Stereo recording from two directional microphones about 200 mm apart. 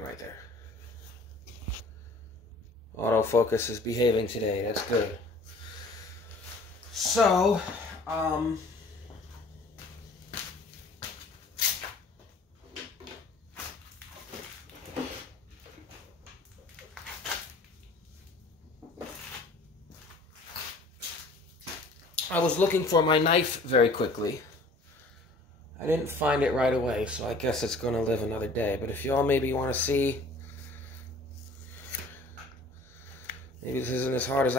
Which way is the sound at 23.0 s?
25° left (ahead or behind).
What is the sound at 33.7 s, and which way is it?
Speech, 10° left (ahead or behind).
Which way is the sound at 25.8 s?
10° right (ahead or behind).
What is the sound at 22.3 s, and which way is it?
Speech, 10° left (ahead or behind).